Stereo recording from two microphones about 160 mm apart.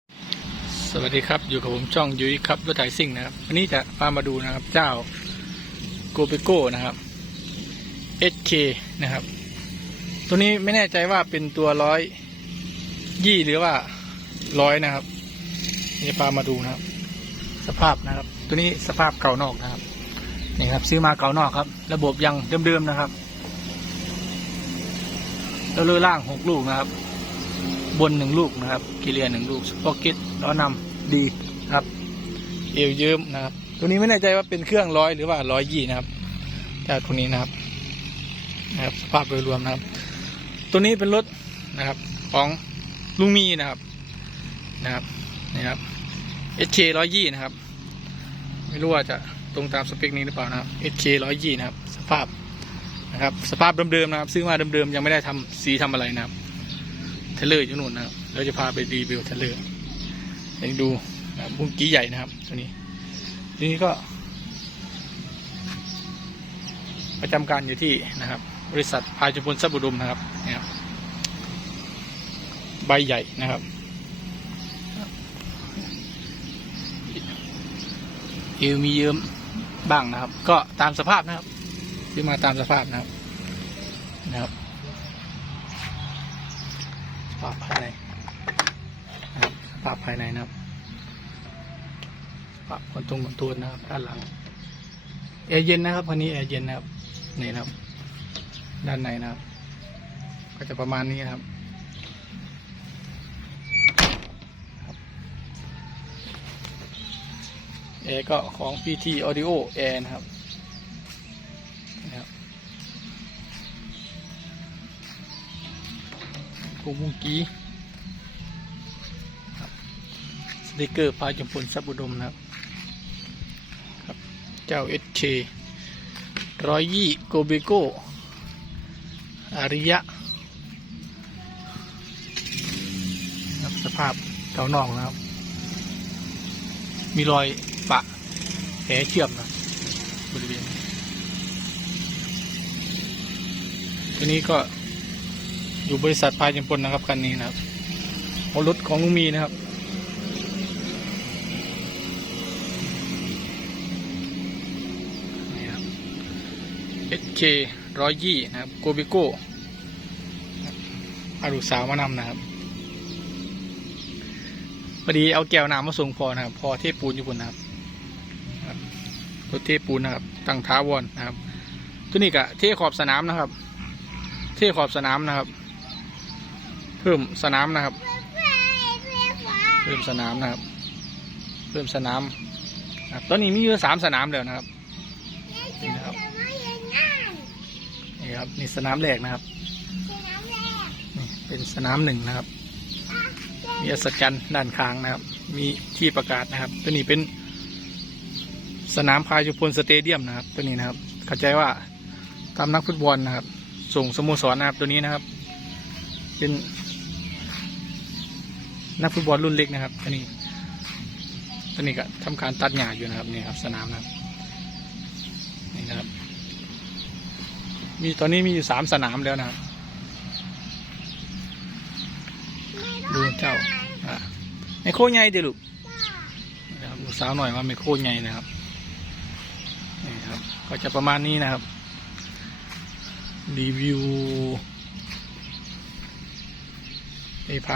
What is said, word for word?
สวัสดีครับอยู่กับผมช่องยุ้ยครับรถไถซิ่งนะครับวันนี้จะพามาดูนะครับเจ้าโกเปโก้นะครับ เอส เค นะครับตัวนี้ไม่แน่ใจว่าเป็นตัวร้อยยี่หรือว่าร้อยนะครับนี่พามาดูนะครับสภาพนะครับตัวนี้สภาพเก่านอกนะครับนี่ครับซื้อมาเก่านอกครับระบบยังเดิมๆนะครับแล้วเรือล่างหกลูกนะครับบนหนึ่งลูกนะครับกีเลียหนึ่งลูกสปอเก็ตล้อนำดีครับเอวเยิ้มนะครับตัวนี้ไม่แน่ใจว่าเป็นเครื่องร้อยหรือว่าร้อยยี่นะครับจากตรงนี้นะครับนะครับสภาพโดยรวมนะครับตัวนี้เป็นรถนะครับของลุงมีนะครับนะครับนี่ครับ เอส เค ร้อยยี่นะครับไม่รู้ว่าจะตรงตามสเปคนี้หรือเปล่านะครับ เอส เค ร้อยยี่นะครับสภาพนะครับสภาพเดิมๆนะครับซื้อมาเดิมๆยังไม่ได้ทำสีทำอะไรนะครับเทเลอร์อยู่นู่นนะครับเราจะพาไปรีวิวเทเลอร์ให้ดูบุ้งกี้ใหญ่นะครับตัวนี้ตัวนี้ก็ประจำการอยู่ที่นะครับบริษัทพายจุพลทรัพย์อุดมนะครับเนี่ยใบใหญ่นะครับเอวมีเยิ้มบ้างนะครับก็ตามสภาพนะครับซื้อมาตามสภาพนะครับนะครับสภาพภายในนะครับสภาพภายในนะครับสภาพคนตรงคนตูนนะครับด้านหลังแอร์เย็นนะครับคันนี้แอร์เย็นนะครับนี่นะครับด้านในนะครับก็จะประมาณนี้นะครับแอร์ก็ของ พี ที Audio Air นะครับนะครับกูมุงกี้สติกเกอร์พายจุพลทรัพย์อุดมนะครับครับเจ้า เอส เค ร้อยยี่โกเบโก้อาริยะครับสภาพเก่านอกนะครับมีรอยปะแผลเชื่อมนะบริเวณตัวนี้ก็อยู่บริษัทพายจุพลนะครับคันนี้นะครับรถของลุงมีนะครับนี่ครับ เอส เค ร้อยยี่นะครับโกเบโก้อารุสาวมานำนะครับพอดีเอาแก้วน้ำมาส่งพอนะครับพอเทปูนอยู่บนนะครับรถเทปูนนะครับตั้งท้าวอนนะครับตัวนี้กะเทขอบสนามนะครับเทขอบสนามนะครับเพิ่มสนามนะครับเพิ่มสนามนะครับเพิ่มสนามนะครับตอนนี้มีอยู่สามสนามแล้วนะครับนี่นะครับนี่ครับนี่สนามแรกนะครับนี่เป็นสนามหนึ่งนะครับมีอัศจรรย์ด้านข้างนะครับมีที่ประกาศนะครับตัวนี้เป็นสนามพายจุพลสเตเดียมนะครับตัวนี้นะครับเข้าใจว่าตามนักฟุตบอลนะครับส่งสโมสรนะครับตัวนี้นะครับเป็นนักฟุตบอลรุ่นเล็กนะครับตัวนี้ตัวนี้ก็ทำการตัดหญ้าอยู่นะครับนี่ครับสนามนะครับนี่นะครับมีตอนนี้มีอยู่สามสนามแล้วนะครับดูเจ้าอ่าไมโครใหญ่เดี๋ยวลูกนะครับลูกสาวหน่อยว่าไมโครใหญ่นะครับนี่ครับก็จะประมาณนี้นะครับรีวิวไอ้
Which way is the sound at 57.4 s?
Centre (ahead or behind).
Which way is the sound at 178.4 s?
70° left (ahead or behind).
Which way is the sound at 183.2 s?
10° left (ahead or behind).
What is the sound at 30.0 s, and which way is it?
Speech, 10° left (ahead or behind).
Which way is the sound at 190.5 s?
40° left (ahead or behind).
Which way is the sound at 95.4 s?
15° right (ahead or behind).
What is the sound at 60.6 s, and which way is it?
Speech, centre (ahead or behind).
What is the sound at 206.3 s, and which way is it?
Speech, 20° left (ahead or behind).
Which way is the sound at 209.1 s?
5° left (ahead or behind).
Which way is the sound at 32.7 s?
5° right (ahead or behind).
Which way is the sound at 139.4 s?
10° right (ahead or behind).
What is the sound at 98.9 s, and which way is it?
A man's voice, 5° right (ahead or behind).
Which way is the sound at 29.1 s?
10° right (ahead or behind).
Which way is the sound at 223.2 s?
Centre (ahead or behind).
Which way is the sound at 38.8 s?
Centre (ahead or behind).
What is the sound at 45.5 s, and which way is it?
Speech, centre (ahead or behind).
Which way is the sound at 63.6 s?
5° left (ahead or behind).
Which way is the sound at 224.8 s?
20° left (ahead or behind).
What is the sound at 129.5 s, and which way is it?
Speech, 10° left (ahead or behind).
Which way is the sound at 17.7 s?
5° left (ahead or behind).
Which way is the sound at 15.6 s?
70° left (ahead or behind).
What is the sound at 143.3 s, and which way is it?
Vehicle, 35° right (ahead or behind).